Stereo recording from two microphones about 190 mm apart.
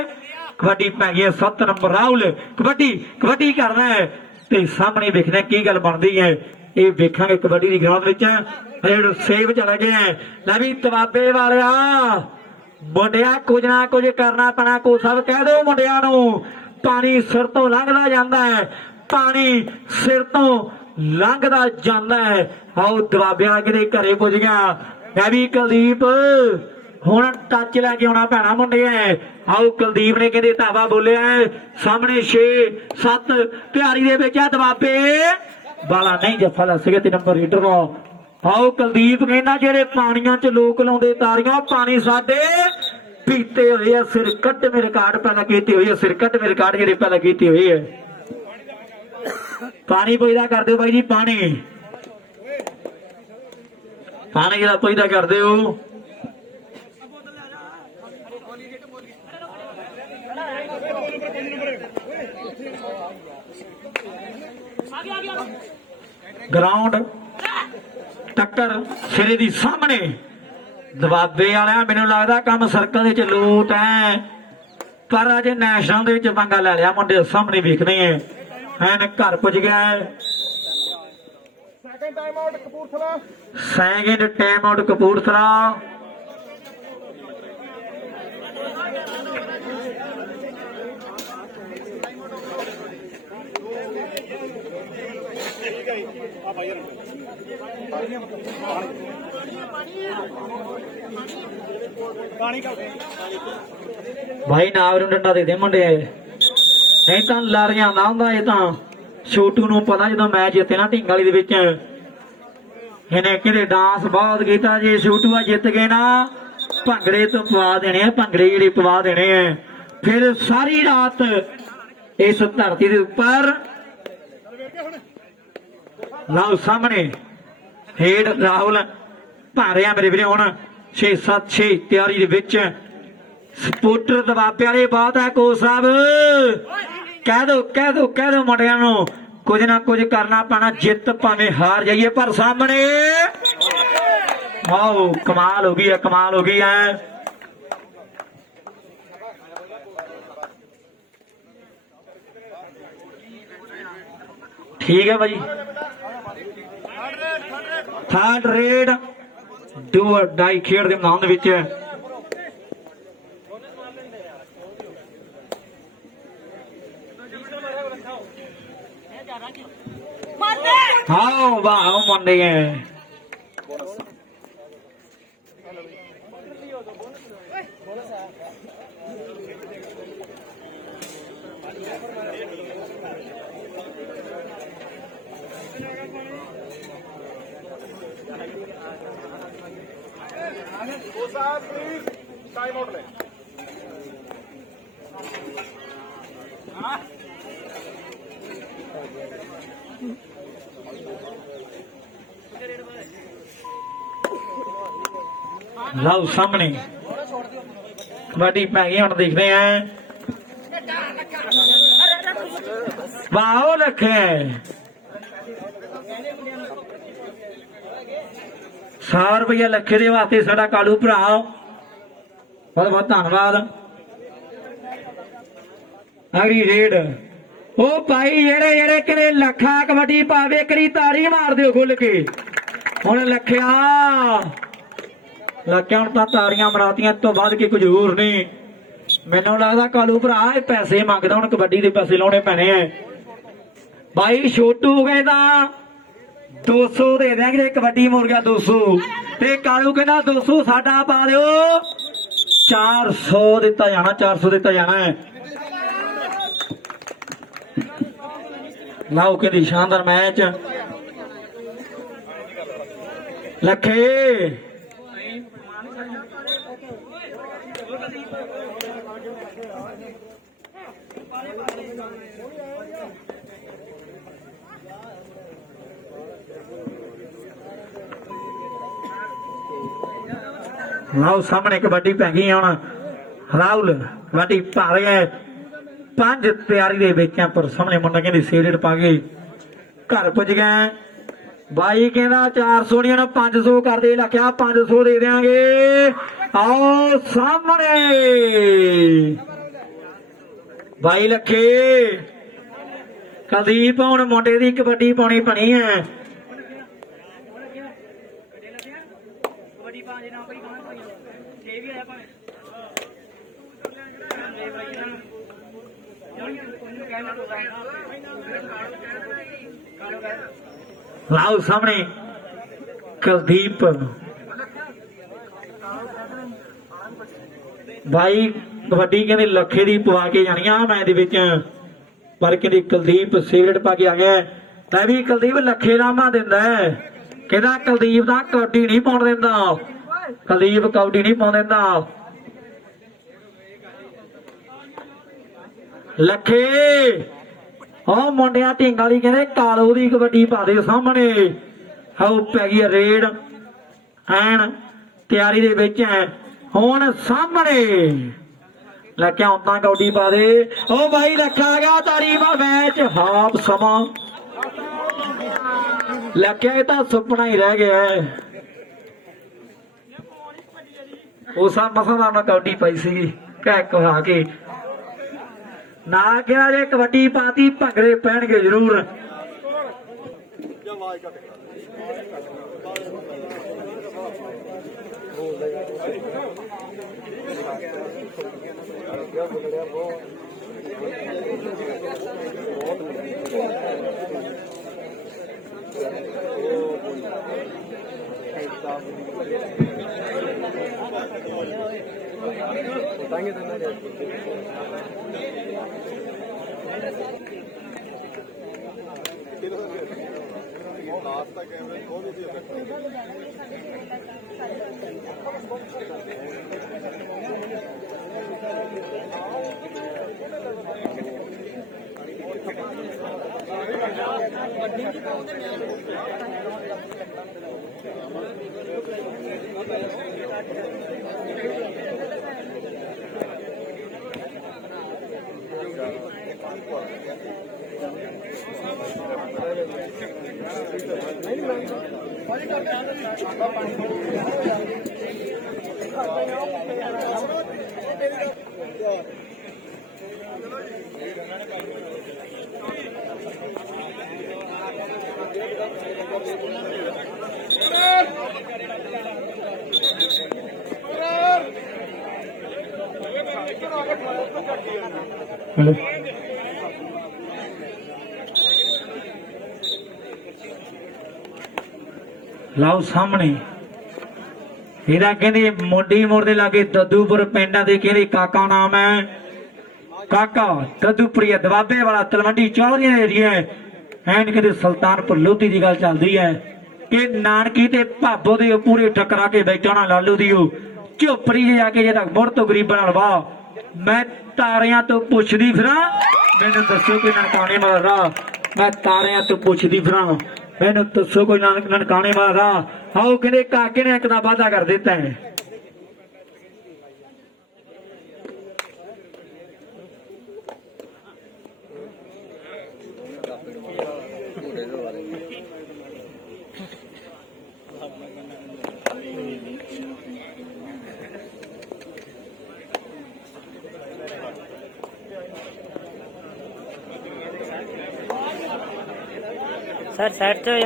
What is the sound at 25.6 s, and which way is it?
Speech, centre (ahead or behind).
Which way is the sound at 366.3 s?
25° right (ahead or behind).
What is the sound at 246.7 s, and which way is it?
Speech, 40° left (ahead or behind).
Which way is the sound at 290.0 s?
15° right (ahead or behind).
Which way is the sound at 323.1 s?
50° right (ahead or behind).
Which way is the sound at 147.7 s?
40° right (ahead or behind).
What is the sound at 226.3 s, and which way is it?
A man's voice, 50° right (ahead or behind).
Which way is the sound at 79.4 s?
25° left (ahead or behind).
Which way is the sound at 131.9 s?
45° right (ahead or behind).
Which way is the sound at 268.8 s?
15° left (ahead or behind).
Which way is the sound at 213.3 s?
10° right (ahead or behind).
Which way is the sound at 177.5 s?
50° right (ahead or behind).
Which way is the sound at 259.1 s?
25° right (ahead or behind).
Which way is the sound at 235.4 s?
35° right (ahead or behind).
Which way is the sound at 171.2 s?
Centre (ahead or behind).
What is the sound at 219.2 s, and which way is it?
A man's voice, 10° left (ahead or behind).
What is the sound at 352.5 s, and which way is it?
Speech, 10° right (ahead or behind).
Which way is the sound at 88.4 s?
10° right (ahead or behind).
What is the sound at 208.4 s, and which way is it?
A man's voice, 10° right (ahead or behind).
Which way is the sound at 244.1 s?
10° right (ahead or behind).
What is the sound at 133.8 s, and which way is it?
A man's voice, 40° right (ahead or behind).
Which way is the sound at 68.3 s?
Centre (ahead or behind).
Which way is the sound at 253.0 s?
35° left (ahead or behind).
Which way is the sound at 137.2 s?
40° right (ahead or behind).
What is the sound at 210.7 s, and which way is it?
Chatter, 45° right (ahead or behind).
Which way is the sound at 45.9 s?
Centre (ahead or behind).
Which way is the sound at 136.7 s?
15° left (ahead or behind).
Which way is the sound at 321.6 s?
50° right (ahead or behind).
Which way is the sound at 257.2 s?
55° right (ahead or behind).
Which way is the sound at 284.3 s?
45° right (ahead or behind).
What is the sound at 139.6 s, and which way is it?
A man's voice, 40° right (ahead or behind).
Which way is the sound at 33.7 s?
40° right (ahead or behind).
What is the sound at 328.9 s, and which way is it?
A man's voice, 40° right (ahead or behind).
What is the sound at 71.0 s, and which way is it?
A man's voice, 5° right (ahead or behind).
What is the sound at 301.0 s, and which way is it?
A man's voice, 20° right (ahead or behind).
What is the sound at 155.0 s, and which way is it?
A man's voice, centre (ahead or behind).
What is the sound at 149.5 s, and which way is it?
Chop, 35° right (ahead or behind).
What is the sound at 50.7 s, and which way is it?
Speech, 40° left (ahead or behind).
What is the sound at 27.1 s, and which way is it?
Speech, 45° right (ahead or behind).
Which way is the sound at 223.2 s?
50° right (ahead or behind).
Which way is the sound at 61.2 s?
65° left (ahead or behind).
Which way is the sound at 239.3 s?
25° right (ahead or behind).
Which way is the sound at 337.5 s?
5° right (ahead or behind).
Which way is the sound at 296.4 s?
55° right (ahead or behind).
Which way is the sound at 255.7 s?
50° right (ahead or behind).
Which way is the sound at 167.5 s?
15° right (ahead or behind).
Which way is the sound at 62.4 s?
60° left (ahead or behind).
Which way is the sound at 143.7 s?
40° right (ahead or behind).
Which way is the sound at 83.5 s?
25° left (ahead or behind).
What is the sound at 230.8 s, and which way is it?
A man's voice, 50° right (ahead or behind).